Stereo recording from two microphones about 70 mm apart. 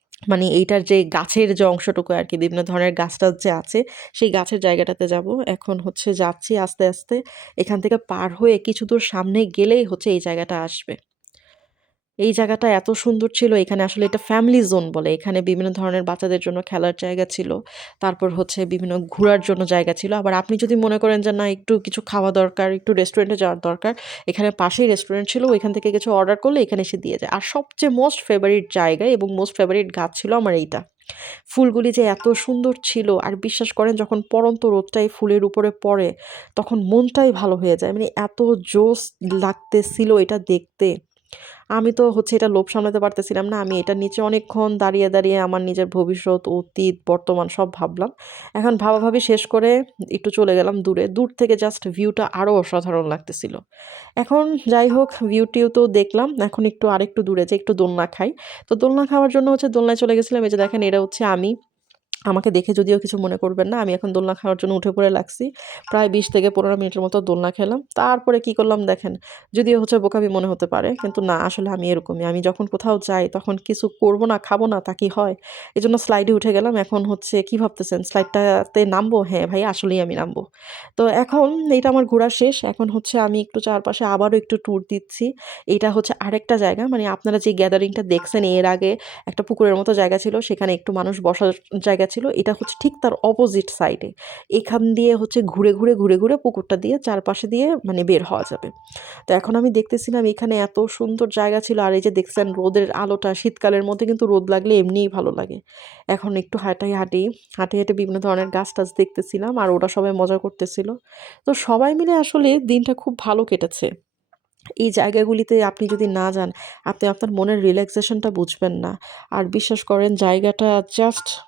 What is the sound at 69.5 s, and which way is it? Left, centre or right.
Speech, right.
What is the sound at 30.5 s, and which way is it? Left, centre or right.
A woman's voice, right.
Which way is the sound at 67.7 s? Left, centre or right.
Right.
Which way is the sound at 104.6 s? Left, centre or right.
Right.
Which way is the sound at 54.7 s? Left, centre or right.
Right.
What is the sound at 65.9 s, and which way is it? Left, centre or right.
Speech, right.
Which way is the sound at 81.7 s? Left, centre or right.
Right.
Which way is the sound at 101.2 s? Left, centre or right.
Right.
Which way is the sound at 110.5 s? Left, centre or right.
Right.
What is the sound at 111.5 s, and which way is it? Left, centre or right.
A woman's voice, right.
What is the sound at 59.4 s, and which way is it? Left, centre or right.
Speech, centre.